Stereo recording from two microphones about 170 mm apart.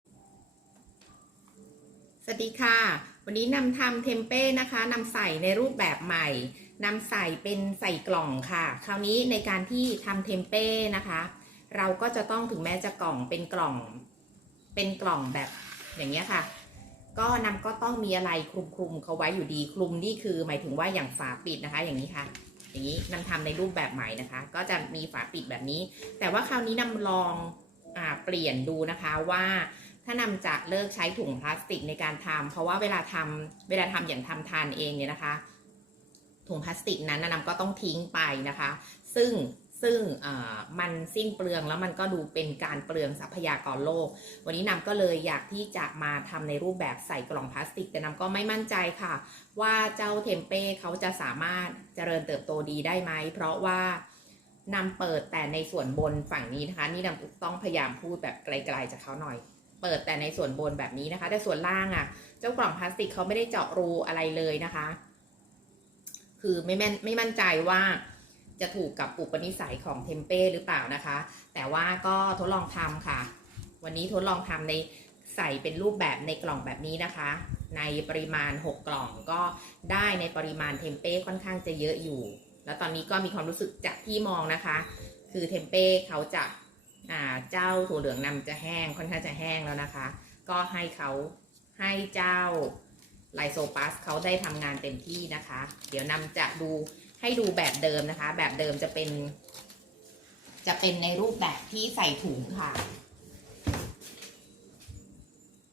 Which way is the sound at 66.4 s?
5° left (ahead or behind).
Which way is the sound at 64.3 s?
10° left (ahead or behind).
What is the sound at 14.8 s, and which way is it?
A woman's voice, 10° left (ahead or behind).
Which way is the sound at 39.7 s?
10° left (ahead or behind).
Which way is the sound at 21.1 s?
10° left (ahead or behind).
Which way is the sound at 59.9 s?
10° left (ahead or behind).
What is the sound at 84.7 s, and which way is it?
Speech, 10° left (ahead or behind).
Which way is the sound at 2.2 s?
10° left (ahead or behind).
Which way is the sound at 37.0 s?
10° left (ahead or behind).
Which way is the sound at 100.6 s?
25° left (ahead or behind).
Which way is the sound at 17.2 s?
15° left (ahead or behind).